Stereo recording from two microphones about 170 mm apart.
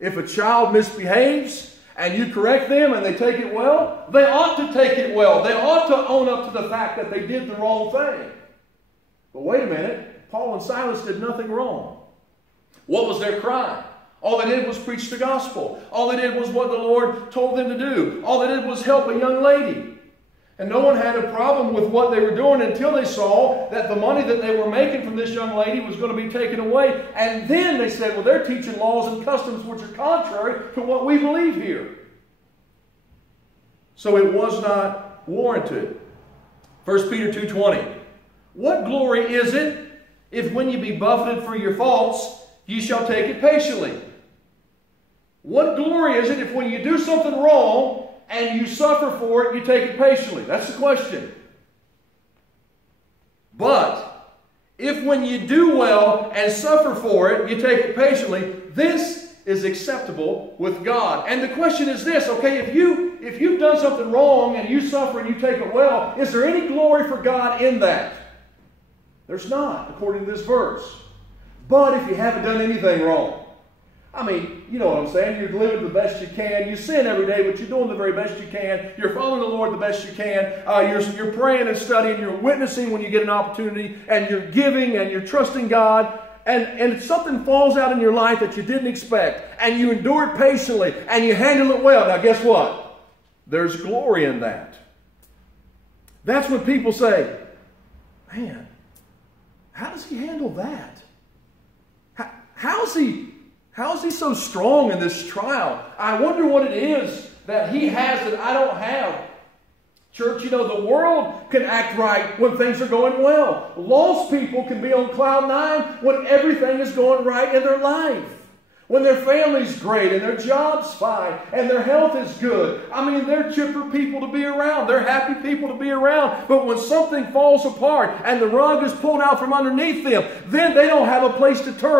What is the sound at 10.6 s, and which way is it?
Speech, 15° right (ahead or behind).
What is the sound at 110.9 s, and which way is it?
A man's voice, 10° right (ahead or behind).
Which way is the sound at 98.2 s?
15° left (ahead or behind).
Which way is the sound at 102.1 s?
15° left (ahead or behind).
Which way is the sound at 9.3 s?
20° right (ahead or behind).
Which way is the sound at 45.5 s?
5° left (ahead or behind).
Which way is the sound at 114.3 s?
20° right (ahead or behind).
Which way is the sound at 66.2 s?
15° right (ahead or behind).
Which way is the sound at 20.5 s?
Centre (ahead or behind).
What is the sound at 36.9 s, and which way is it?
A man's voice, centre (ahead or behind).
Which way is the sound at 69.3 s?
15° right (ahead or behind).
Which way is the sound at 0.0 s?
15° left (ahead or behind).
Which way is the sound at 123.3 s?
10° right (ahead or behind).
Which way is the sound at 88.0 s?
15° left (ahead or behind).